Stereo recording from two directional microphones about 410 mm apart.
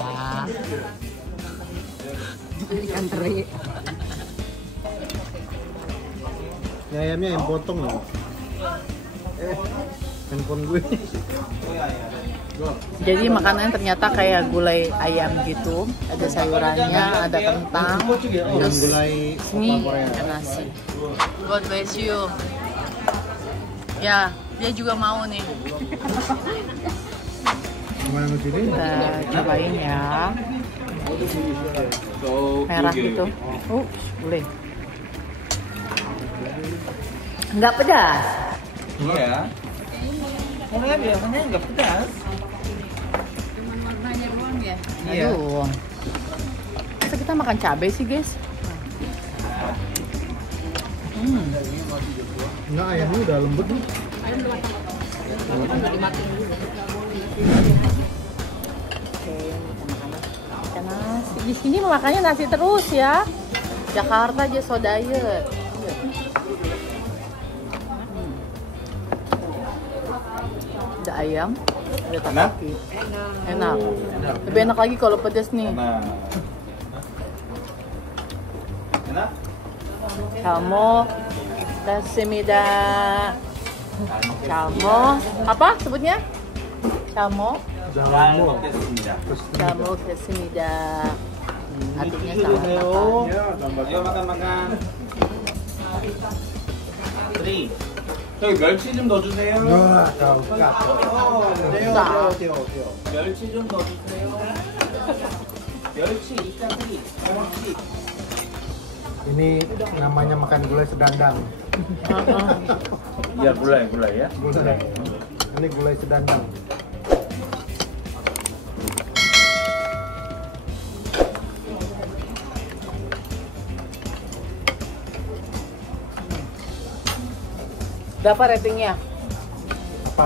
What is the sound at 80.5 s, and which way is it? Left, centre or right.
Speech, centre.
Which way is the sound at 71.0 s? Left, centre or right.
Centre.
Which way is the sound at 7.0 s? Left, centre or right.
Centre.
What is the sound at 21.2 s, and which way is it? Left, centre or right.
Music, centre.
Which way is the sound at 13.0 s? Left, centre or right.
Centre.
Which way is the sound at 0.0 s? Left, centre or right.
Centre.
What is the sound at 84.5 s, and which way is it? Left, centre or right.
Speech, centre.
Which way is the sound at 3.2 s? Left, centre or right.
Centre.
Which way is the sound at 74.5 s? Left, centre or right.
Centre.